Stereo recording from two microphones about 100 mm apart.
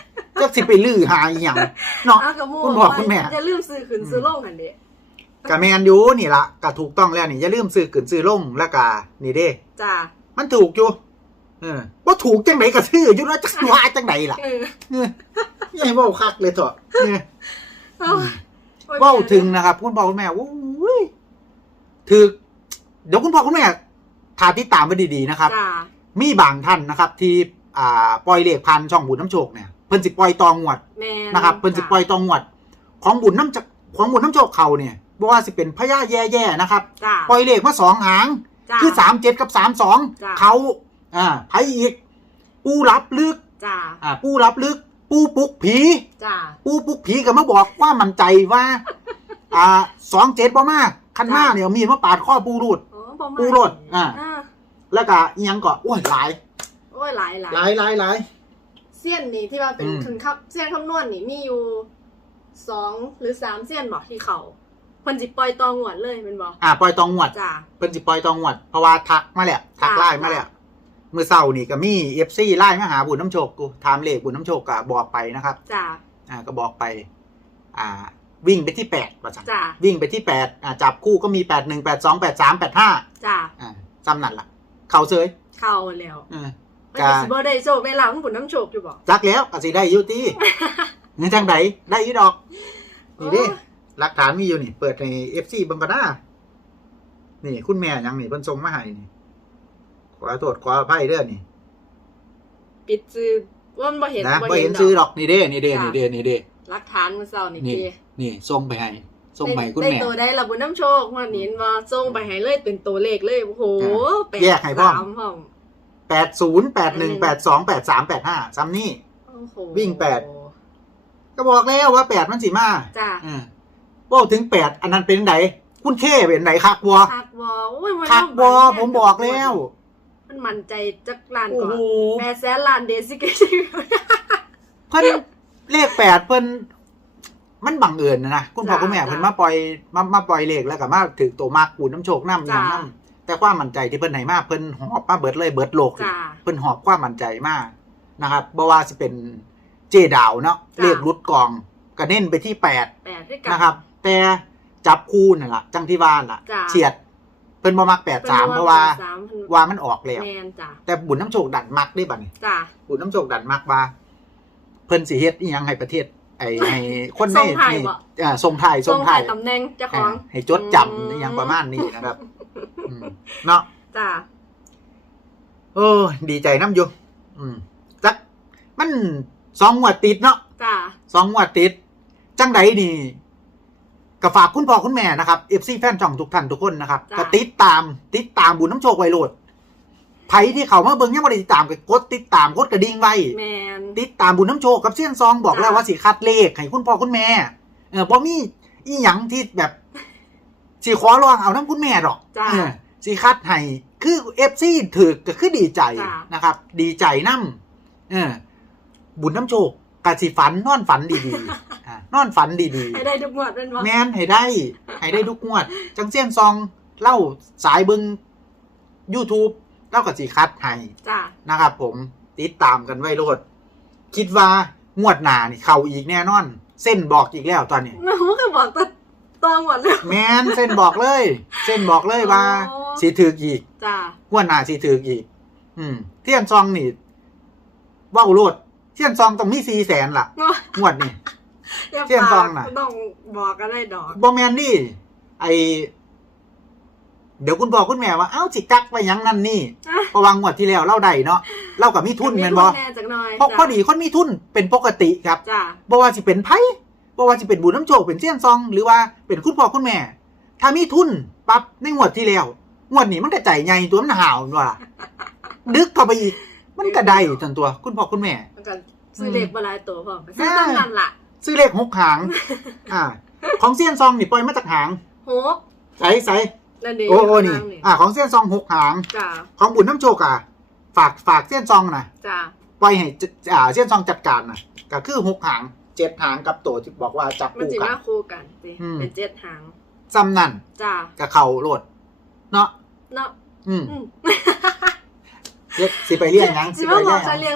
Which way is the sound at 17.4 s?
35° left (ahead or behind).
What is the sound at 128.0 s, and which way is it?
Speech, 35° right (ahead or behind).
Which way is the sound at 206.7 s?
30° right (ahead or behind).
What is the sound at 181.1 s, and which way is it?
Speech, 30° right (ahead or behind).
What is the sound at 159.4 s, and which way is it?
Speech, 35° right (ahead or behind).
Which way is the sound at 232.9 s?
35° right (ahead or behind).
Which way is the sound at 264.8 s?
25° left (ahead or behind).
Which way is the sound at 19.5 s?
35° right (ahead or behind).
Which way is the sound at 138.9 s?
35° right (ahead or behind).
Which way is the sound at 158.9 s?
20° left (ahead or behind).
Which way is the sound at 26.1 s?
35° right (ahead or behind).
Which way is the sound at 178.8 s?
35° right (ahead or behind).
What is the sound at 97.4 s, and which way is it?
Speech, 35° right (ahead or behind).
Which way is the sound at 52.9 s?
25° left (ahead or behind).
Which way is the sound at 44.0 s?
30° right (ahead or behind).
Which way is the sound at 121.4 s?
45° right (ahead or behind).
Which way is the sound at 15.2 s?
25° left (ahead or behind).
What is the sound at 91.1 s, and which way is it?
Speech, 30° right (ahead or behind).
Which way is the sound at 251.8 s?
35° right (ahead or behind).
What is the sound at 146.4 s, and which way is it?
Speech, 35° right (ahead or behind).